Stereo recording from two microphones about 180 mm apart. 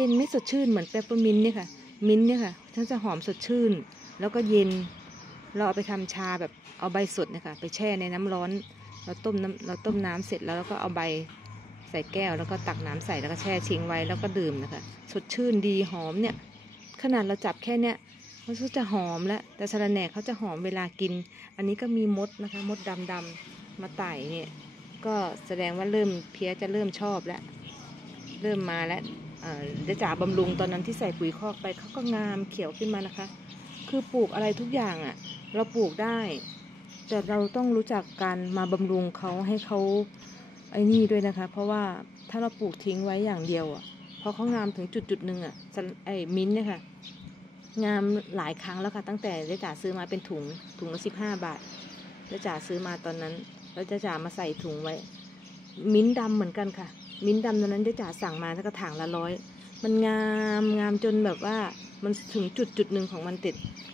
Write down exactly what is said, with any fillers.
เป็นไม่สดชื่นเหมือนเปปเปอร์มินต์เนี่ยค่ะมิ้นต์เนี่ยค่ะฉันจะหอมสดชื่นแล้วก็เย็นเราเอาไปทำชาแบบเอาใบสดเนี่ยค่ะไปแช่ในน้ำร้อนเราต้มน้ำเราต้มน้ำเสร็จแล้วเราก็เอาใบใส่แก้วแล้วก็ตักน้ำใส่แล้วก็แช่ทิ้งไว้แล้วก็ดื่มนะคะสดชื่นดีหอมเนี่ยขนาดเราจับแค่เนี้ยเขาจะหอมแล้วแต่สะระแหน่เขาจะหอมเวลากินอันนี้ก็มีมดนะคะมดดำดำมาไต่เนี่ยก็แสดงว่าเริ่มเพี้ยจะเริ่มชอบแล้วเริ่มมาแล้วเดี๋ยวจ่าบำรุงตอนนั้นที่ใส่ปุ๋ยคอกไปเขาก็งามเขียวขึ้นมานะคะคือปลูกอะไรทุกอย่างอ่ะเราปลูกได้แต่เราต้องรู้จักการมาบำรุงเขาให้เขาไอ้นี่ด้วยนะคะเพราะว่าถ้าเราปลูกทิ้งไว้อย่างเดียวอ่ะพอเขางามถึงจุดจุดหนึ่งอ่ะไอ้มิ้นท์เนี่ยค่ะงามหลายครั้งแล้วค่ะตั้งแต่เดี๋ยวจ่าซื้อมาเป็นถุงถุงละสิบห้าบาทเดี๋ยวจ่าซื้อมาตอนนั้นแล้วจะจ่ามาใส่ถุงไว้มิ้นท์ดำเหมือนกันค่ะมิ้นท์ดำตอนนั้นได้จ่าสั่งมาแล้วก็ถางละร้อยมันงามงามจนแบบว่ามันถึงจุดจุดหนึ่งของมันติด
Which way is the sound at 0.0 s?
20° right (ahead or behind).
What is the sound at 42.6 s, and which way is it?
Speech, 25° left (ahead or behind).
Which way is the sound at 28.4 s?
Centre (ahead or behind).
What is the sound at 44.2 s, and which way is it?
Speech, 5° left (ahead or behind).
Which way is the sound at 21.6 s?
15° right (ahead or behind).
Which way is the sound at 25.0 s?
5° left (ahead or behind).